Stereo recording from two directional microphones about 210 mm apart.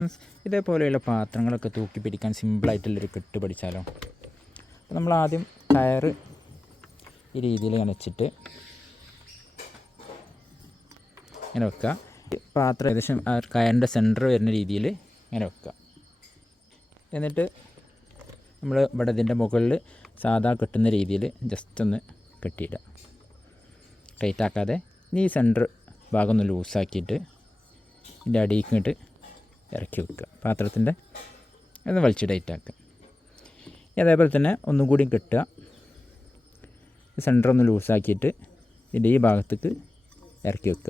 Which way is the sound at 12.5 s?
15° left (ahead or behind).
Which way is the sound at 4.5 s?
15° left (ahead or behind).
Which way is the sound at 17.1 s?
5° left (ahead or behind).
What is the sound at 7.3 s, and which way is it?
Speech, 25° left (ahead or behind).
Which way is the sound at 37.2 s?
10° left (ahead or behind).